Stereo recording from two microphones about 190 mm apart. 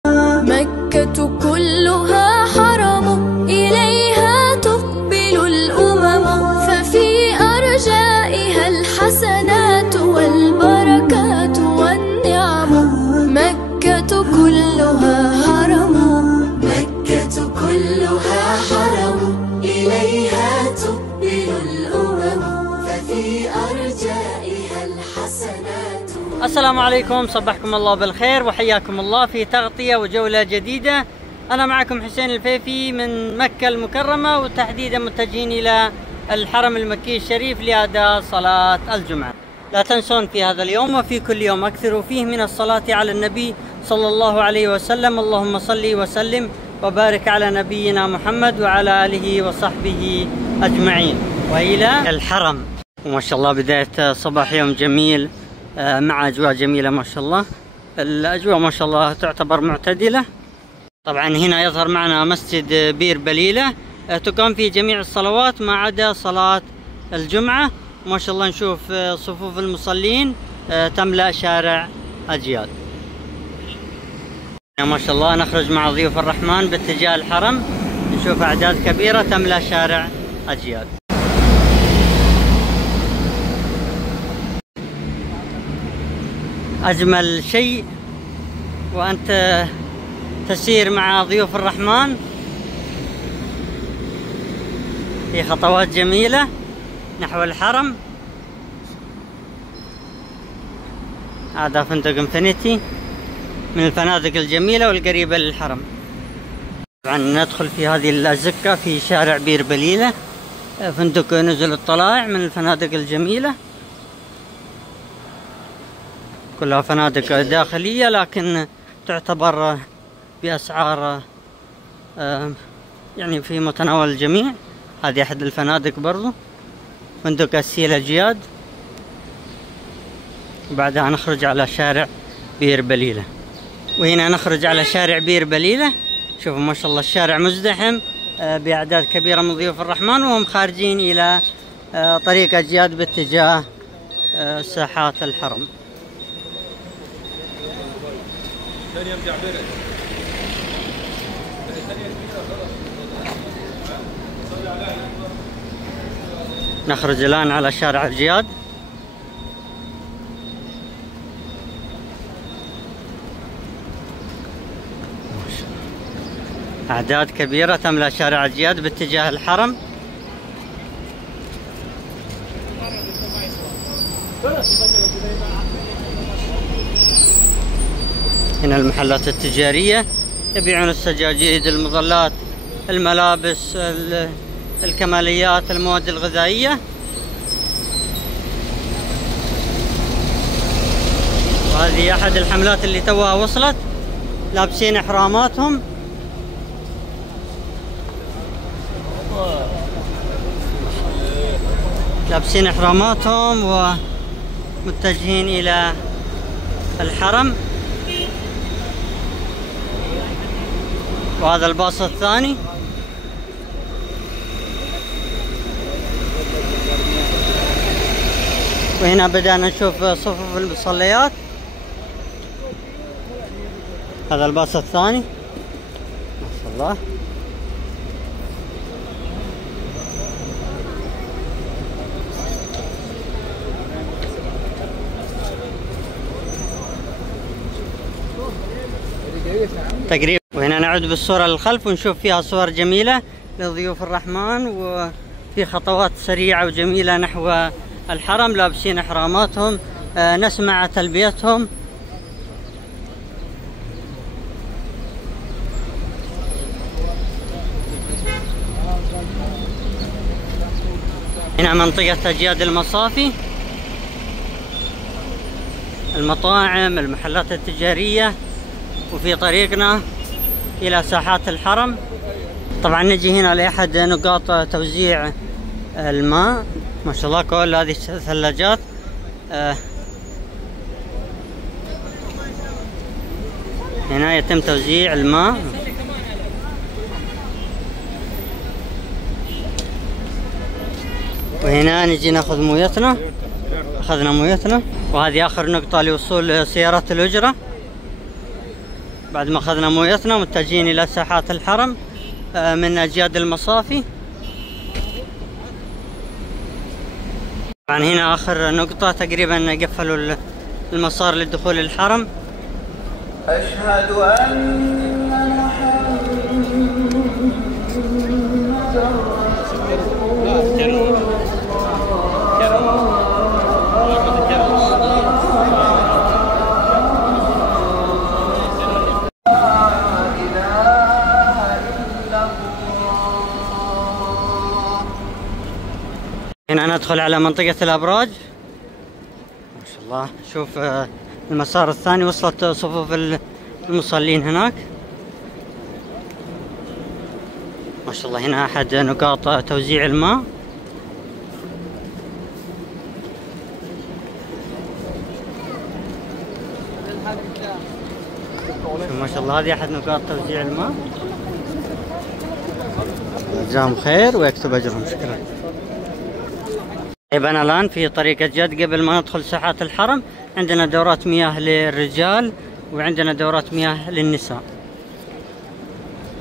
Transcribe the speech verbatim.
مكة كلها حرم إليها تقبل الأمم، ففي أرجائها الحسنات والبركات والنعم. مكة كلها حرم، مكة كلها حرم إليها تقبل الأمم، ففي أرجائها الحسنات. السلام عليكم، صبحكم الله بالخير وحياكم الله في تغطية وجولة جديدة. أنا معكم حسين الفيفي من مكة المكرمة، وتحديدا متجهين إلى الحرم المكي الشريف لأداء صلاة الجمعة. لا تنسون في هذا اليوم وفي كل يوم أكثروا فيه من الصلاة على النبي صلى الله عليه وسلم. اللهم صل وسلم وبارك على نبينا محمد وعلى آله وصحبه أجمعين. وإلى الحرم، وما شاء الله بداية صباح يوم جميل مع أجواء جميلة ما شاء الله. الأجواء ما شاء الله تعتبر معتدلة. طبعا هنا يظهر معنا مسجد بير بليلة، تقام فيه جميع الصلوات ما عدا صلاة الجمعة. ما شاء الله نشوف صفوف المصلين تملأ شارع أجيال. ما شاء الله نخرج مع ضيوف الرحمن باتجاه الحرم، نشوف أعداد كبيرة تملأ شارع أجيال. أجمل شيء وأنت تسير مع ضيوف الرحمن في خطوات جميلة نحو الحرم. هذا فندق انفينيتي من الفنادق الجميلة والقريبة للحرم. طبعا ندخل في هذه الأزقة في شارع بير بليلة، فندق نزل الطلائع من الفنادق الجميلة، كلها فنادق داخلية لكن تعتبر بأسعار يعني في متناول الجميع. هذه أحد الفنادق برضو، فندق السيلة جياد. وبعدها نخرج على شارع بير بليلة، وهنا نخرج على شارع بير بليلة. شوفوا ما شاء الله الشارع مزدحم بأعداد كبيرة من ضيوف الرحمن، وهم خارجين إلى طريق أجياد باتجاه ساحات الحرم. نخرج الآن على شارع أجياد. أعداد كبيرة تملأ شارع أجياد باتجاه الحرم. هنا المحلات التجارية يبيعون السجاجيد، المظلات، الملابس، الكماليات، المواد الغذائية. وهذه أحد الحملات اللي توها وصلت، لابسين إحراماتهم. لابسين إحراماتهم ومتجهين إلى الحرم. وهذا الباص الثاني. وهنا بدأنا نشوف صفوف المصليات. هذا الباص الثاني ما شاء الله. تقريبا. وهنا نعود بالصورة للخلف ونشوف فيها صور جميلة لضيوف الرحمن، وفي خطوات سريعة وجميلة نحو الحرم، لابسين إحراماتهم، آه نسمع تلبيتهم. هنا منطقة أجياد المصافي، المطاعم، المحلات التجارية، وفي طريقنا إلى ساحات الحرم. طبعا نجي هنا لأحد نقاط توزيع الماء، ما شاء الله كل هذه الثلاجات. آه هنا يتم توزيع الماء. وهنا نجي ناخذ مويتنا، اخذنا مويتنا. وهذه اخر نقطة لوصول سيارات الأجرة. بعد ما اخذنا مويتنا متجهين الى ساحات الحرم آه من أجياد المصافي. طبعا هنا اخر نقطة، تقريبا قفلوا المسار للدخول الحرم. أشهد أن هنا ندخل على منطقة الأبراج. ما شاء الله، شوف المسار الثاني وصلت صفوف المصلين هناك. ما شاء الله هنا أحد نقاط توزيع الماء. ما شاء الله هذه أحد نقاط توزيع الماء. جزاهم خير ويكتب أجرهم، شكرا. طيب أنا الآن في طريق جد. قبل ما ندخل ساحات الحرم عندنا دورات مياه للرجال وعندنا دورات مياه للنساء.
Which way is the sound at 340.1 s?
5° left (ahead or behind).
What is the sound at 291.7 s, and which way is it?
Speech, 5° right (ahead or behind).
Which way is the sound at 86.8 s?
10° left (ahead or behind).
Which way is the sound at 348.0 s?
Centre (ahead or behind).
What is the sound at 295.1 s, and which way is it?
Speech, 5° left (ahead or behind).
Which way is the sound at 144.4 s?
5° left (ahead or behind).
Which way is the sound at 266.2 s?
5° left (ahead or behind).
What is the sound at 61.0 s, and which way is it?
Speech, 5° right (ahead or behind).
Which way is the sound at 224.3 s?
35° left (ahead or behind).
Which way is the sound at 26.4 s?
Centre (ahead or behind).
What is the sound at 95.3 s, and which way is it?
Speech, 10° left (ahead or behind).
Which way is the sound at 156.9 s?
5° left (ahead or behind).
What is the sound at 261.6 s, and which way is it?
Speech, centre (ahead or behind).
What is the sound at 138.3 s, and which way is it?
Speech, 10° left (ahead or behind).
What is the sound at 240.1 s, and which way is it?
Speech, 5° left (ahead or behind).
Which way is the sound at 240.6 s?
5° right (ahead or behind).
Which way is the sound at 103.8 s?
5° right (ahead or behind).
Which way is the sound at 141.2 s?
15° left (ahead or behind).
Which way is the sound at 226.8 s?
15° left (ahead or behind).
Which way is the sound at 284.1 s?
10° right (ahead or behind).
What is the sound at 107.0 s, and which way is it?
Speech, centre (ahead or behind).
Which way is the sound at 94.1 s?
80° left.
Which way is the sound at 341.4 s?
15° left (ahead or behind).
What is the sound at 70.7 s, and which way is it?
Speech, centre (ahead or behind).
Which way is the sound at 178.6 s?
5° right (ahead or behind).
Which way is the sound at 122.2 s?
5° left (ahead or behind).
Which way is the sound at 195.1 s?
25° left (ahead or behind).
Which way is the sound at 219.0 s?
20° left (ahead or behind).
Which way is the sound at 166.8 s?
Centre (ahead or behind).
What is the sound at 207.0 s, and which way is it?
Speech, 5° right (ahead or behind).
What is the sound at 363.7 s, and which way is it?
Speech, 20° left (ahead or behind).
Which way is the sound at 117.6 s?
5° left (ahead or behind).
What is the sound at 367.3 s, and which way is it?
A man's voice, 10° left (ahead or behind).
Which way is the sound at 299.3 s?
Centre (ahead or behind).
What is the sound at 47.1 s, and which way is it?
Speech, centre (ahead or behind).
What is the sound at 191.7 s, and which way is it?
Speech, 10° right (ahead or behind).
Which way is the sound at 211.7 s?
Centre (ahead or behind).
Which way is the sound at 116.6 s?
10° left (ahead or behind).